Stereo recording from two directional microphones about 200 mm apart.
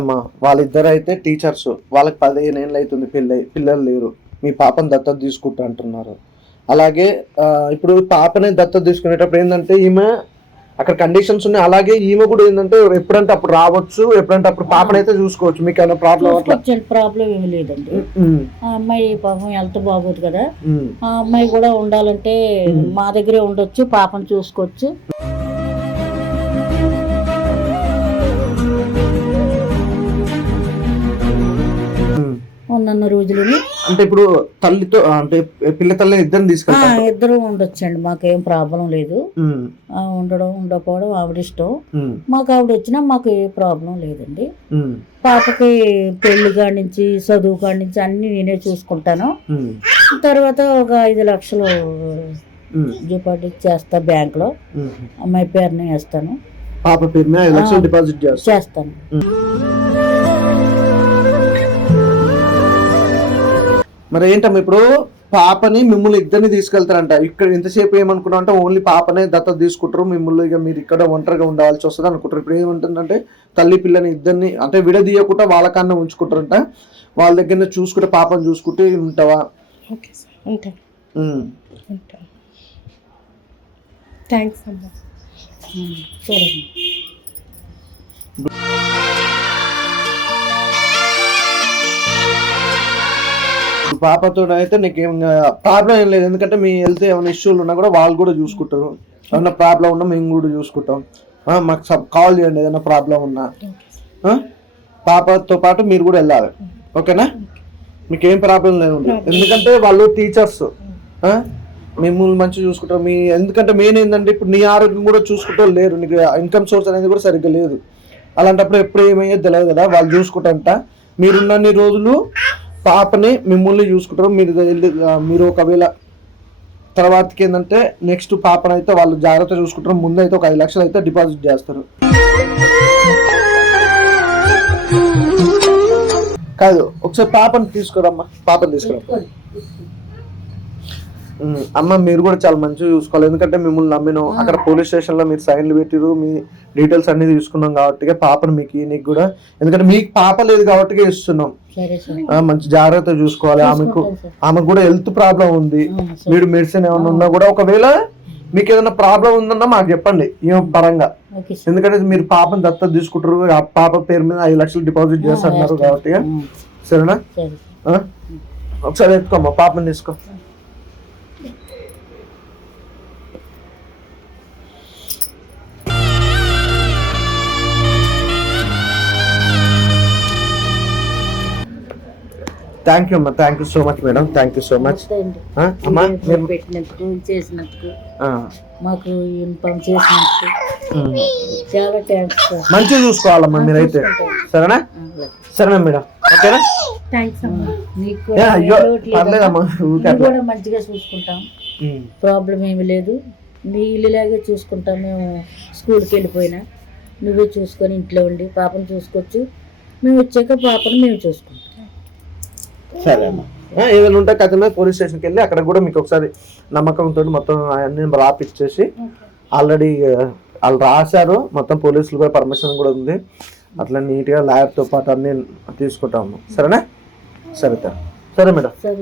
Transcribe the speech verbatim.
వాళ్ళిద్దరు అయితే టీచర్స్, వాళ్ళకి పదిహేను ఏళ్ళు అవుతుంది పెళ్ళి, పిల్లలు లేరు, మీ పాపను దత్తత తీసుకుంటా అంటున్నారు. అలాగే ఇప్పుడు పాపని దత్తత తీసుకునేటప్పుడు ఏంటంటే ఈమె అక్కడ కండిషన్స్ ఉన్నాయి. అలాగే ఈమె కూడా ఏంటంటే ఎప్పుడంటే అప్పుడు రావచ్చు, ఎప్పుడంటే అప్పుడు పాపని అయితే చూసుకోవచ్చు. మీకు ఏమైనా ప్రాబ్లం? ప్రాబ్లం ఏమి లేదండి. ఆ అమ్మాయి పాపం హెల్త్ బాగోదు కదా, ఆ అమ్మాయి కూడా ఉండాలంటే మా దగ్గరే ఉండొచ్చు, పాపను చూసుకోవచ్చు. ఉన్న రోజులు అంటే ఇప్పుడు తల్లితో అంటే పిల్ల తల్లి ఇద్దరు తీసుకెళ్తారు, ఇద్దరు ఉండొచ్చండి, మాకేం ప్రాబ్లం లేదు. ఉండడం ఉండకపోవడం ఆవిడ ఇష్టం. మాకు ఆవిడ వచ్చినా మాకు ఏ ప్రాబ్లం లేదండి. పాపకి పెళ్లి కాడి నుంచి చదువు కాడి నుంచి అన్ని నేనే చూసుకుంటాను. తర్వాత ఒక ఐదు లక్షలు డిపాజిట్ చేస్తా బ్యాంక్ లో, అమ్మాయి పేరునే వేస్తాను, పాప పేరునే ఐదు లక్షలు డిపాజిట్ చేస్తాను. మరి ఏంటమ్మా ఇప్పుడు పాపని మిమ్మల్ని ఇద్దరిని తీసుకెళ్తారంట. ఇక్కడ ఇంతసేపు ఏమనుకున్నాం అంటే ఓన్లీ పాపనే దత్తత తీసుకుంటారు, మిమ్మల్ని ఇక మీరు ఇక్కడ ఒంటరిగా ఉండవలసి వస్తుంది అనుకుంటారు. ఇప్పుడు ఏముంటుందంటే తల్లి పిల్లని ఇద్దరిని అంటే విడదీయకుండా వాళ్ళకన్నా ఉంచుకుంటారంట. వాళ్ళ దగ్గర చూసుకుంటే పాపను చూసుకుంటే ఉంటావా? థ్యాంక్స్ అమ్మా. పాపతో అయితే నీకేం ప్రాబ్లం ఏం లేదు, ఎందుకంటే మీ హెల్త్ ఏమైనా ఇష్యూలు ఉన్నా కూడా వాళ్ళు కూడా చూసుకుంటారు. ఏమైనా ప్రాబ్లం ఉన్నా మేము కూడా చూసుకుంటాం. మాకు సబ్ కాల్ చేయండి ఏదైనా ప్రాబ్లం ఉన్నా. పాపతో పాటు మీరు కూడా వెళ్ళాలి, ఓకేనా? మీకేం ప్రాబ్లం లేదు, ఎందుకంటే వాళ్ళు టీచర్స్, మిమ్మల్ని మంచిగా చూసుకుంటారు. మీ ఎందుకంటే మెయిన్ ఏంటంటే ఇప్పుడు నీ ఆరోగ్యం కూడా చూసుకుంటూ లేరు, నీకు ఇన్కమ్ సోర్స్ అనేది కూడా సరిగ్గా లేదు. అలాంటప్పుడు ఎప్పుడు ఏమయ్యేది తెలియదు కదా, వాళ్ళు చూసుకుంటారంట. మీరున్నన్ని రోజులు పాపని మిమ్మల్ని చూసుకుంటారు. మీరు మీరు ఒకవేళ తర్వాతకి ఏంటంటే నెక్స్ట్ పాపను అయితే వాళ్ళు జాగ్రత్త చూసుకుంటారు. ముందు అయితే ఒక ఐదు లక్షలు అయితే డిపాజిట్ చేస్తారు. కాదు ఒకసారి పాపని తీసుకురమ్మా, పాపని తీసుకురా. అమ్మ మీరు కూడా చాలా మంచిగా చూసుకోవాలి, ఎందుకంటే మిమ్మల్ని నమ్మినాం. అక్కడ పోలీస్ స్టేషన్ లో మీరు సైన్లు పెట్టిరు, మీ డీటెయిల్స్ అన్ని తీసుకున్నాం కాబట్టి పాపను మీకు నీకు కూడా, ఎందుకంటే మీకు పాప లేదు కాబట్టి ఇస్తున్నాం. మంచి జాగ్రత్త చూసుకోవాలి. ఆమెకు ఆమెకు కూడా హెల్త్ ప్రాబ్లం ఉంది, మీరు మెడిసిన్ ఏమైనా ఉన్నా కూడా ఒకవేళ మీకు ఏదైనా ప్రాబ్లం ఉందన్నా మాకు చెప్పండి ఈ పరంగా, ఎందుకంటే మీరు పాపను దత్తత తీసుకుంటారు, ఆ పాప పేరు మీద ఐదు లక్షలు డిపాజిట్ చేస్తున్నారు కాబట్టి. సరేనా? ఒకసారి ఎత్తుకోమ్మా, పాపని తీసుకో. థ్యాంక్ యూ అమ్మా, thank you so much madam, thank you so much. అమ్మా పెట్టినందుకు చేసినందుకు మాకు ఇన్ఫార్మ్ చేసినందుకు చాలా థ్యాంక్స్. మంచిగా చూసుకోవాలమ్మా మీరైతే, సరేనా? సరేనా మేడం, ఓకేనా? థ్యాంక్స్ అమ్మా. అయ్యో పర్లేదమ్మా, కూడా మంచిగా చూసుకుంటాం, ప్రాబ్లం ఏమి లేదు. నీ ఇల్లులాగే చూసుకుంటాం. మేము స్కూల్కి వెళ్ళిపోయినా నువ్వే చూసుకొని ఇంట్లో ఉండి పాపను చూసుకోవచ్చు. మేము వచ్చాక పాపను మేము చూసుకుంటాం. సరే అమ్మా, ఏదైనా ఉంటే ఖచ్చితంగా పోలీస్ స్టేషన్కి వెళ్ళి అక్కడ కూడా మీకు ఒకసారి నమ్మకంతో మొత్తం అన్ని రాపిచ్చేసి, ఆల్రెడీ వాళ్ళు రాశారు మొత్తం, పోలీసులు కూడా పర్మిషన్ కూడా ఉంది. అట్లా నీట్గా లాయర్తో పాటు అన్ని తీసుకుంటాము. సరేనా? సరే సరే మేడం.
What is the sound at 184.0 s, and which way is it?
Speech, 60° left (ahead or behind).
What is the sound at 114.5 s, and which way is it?
A man's voice, 25° right (ahead or behind).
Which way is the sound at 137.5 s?
25° right (ahead or behind).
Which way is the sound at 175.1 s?
40° left (ahead or behind).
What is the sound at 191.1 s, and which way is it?
A child's voice, 35° left (ahead or behind).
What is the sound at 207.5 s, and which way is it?
Speech, 55° left (ahead or behind).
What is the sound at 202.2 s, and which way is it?
A woman's voice, 50° left (ahead or behind).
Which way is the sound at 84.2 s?
45° left (ahead or behind).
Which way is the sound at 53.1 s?
40° left (ahead or behind).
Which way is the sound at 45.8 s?
45° left (ahead or behind).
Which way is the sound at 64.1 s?
20° right (ahead or behind).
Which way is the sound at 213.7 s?
35° right (ahead or behind).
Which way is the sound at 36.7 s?
50° left (ahead or behind).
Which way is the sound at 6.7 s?
25° left (ahead or behind).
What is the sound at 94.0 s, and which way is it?
Speech, 25° right (ahead or behind).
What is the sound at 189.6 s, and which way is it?
A woman's voice, 45° left (ahead or behind).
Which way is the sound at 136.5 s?
20° right (ahead or behind).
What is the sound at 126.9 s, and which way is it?
A man's voice, 30° right (ahead or behind).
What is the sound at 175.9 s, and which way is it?
Music, centre (ahead or behind).